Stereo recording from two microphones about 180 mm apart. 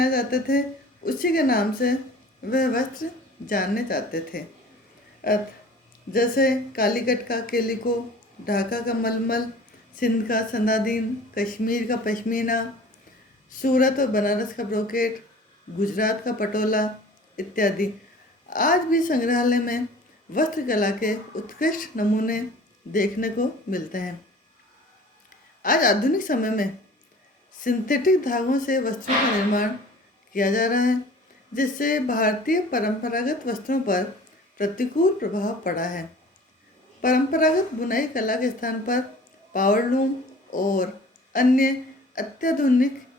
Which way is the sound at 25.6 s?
50° left (ahead or behind).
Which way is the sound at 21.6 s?
50° left (ahead or behind).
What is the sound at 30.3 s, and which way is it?
Speech, 50° left (ahead or behind).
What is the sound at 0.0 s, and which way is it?
A woman's voice, 55° left (ahead or behind).